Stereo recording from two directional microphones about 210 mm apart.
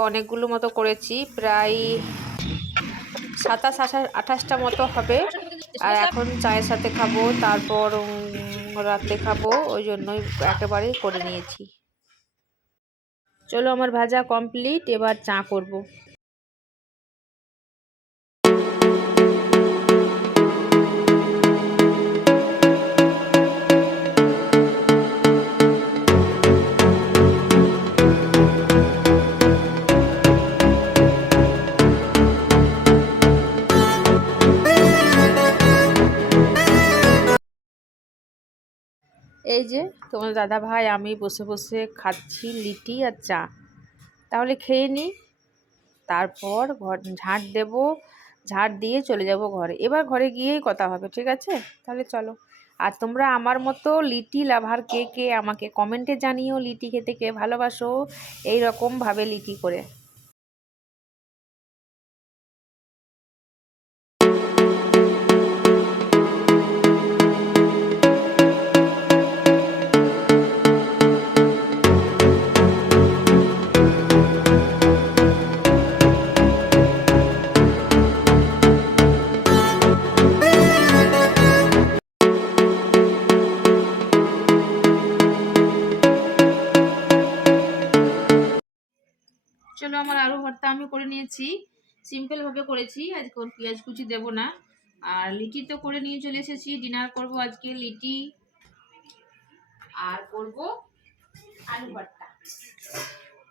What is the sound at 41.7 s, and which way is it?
Speech, 5° right (ahead or behind).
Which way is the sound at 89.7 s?
50° left (ahead or behind).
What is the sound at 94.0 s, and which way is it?
Speech, 45° left (ahead or behind).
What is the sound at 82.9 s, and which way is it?
Music, centre (ahead or behind).